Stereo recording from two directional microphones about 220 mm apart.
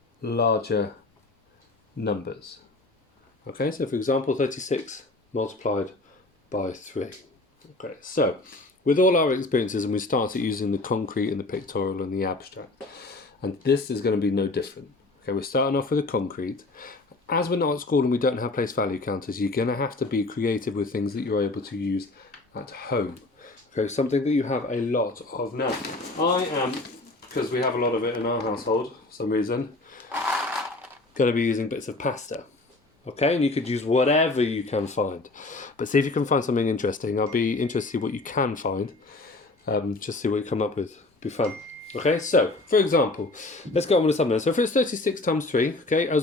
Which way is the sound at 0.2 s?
45° left (ahead or behind).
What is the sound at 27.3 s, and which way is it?
Speech, 45° left (ahead or behind).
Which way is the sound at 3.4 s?
45° left (ahead or behind).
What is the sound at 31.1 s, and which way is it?
Speech, 35° left (ahead or behind).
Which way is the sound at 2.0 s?
45° left (ahead or behind).